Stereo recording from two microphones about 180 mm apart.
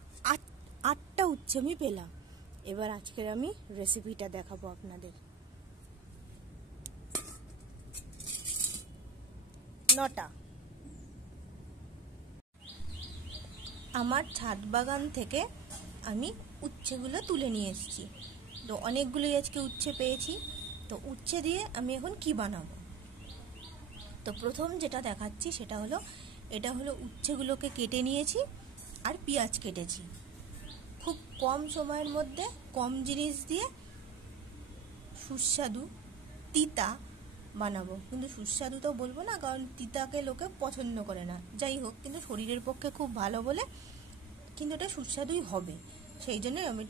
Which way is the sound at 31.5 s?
30° right (ahead or behind).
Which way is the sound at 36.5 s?
35° right (ahead or behind).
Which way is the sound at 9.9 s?
5° right (ahead or behind).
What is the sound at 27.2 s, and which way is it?
A woman's voice, 35° right (ahead or behind).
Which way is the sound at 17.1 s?
25° right (ahead or behind).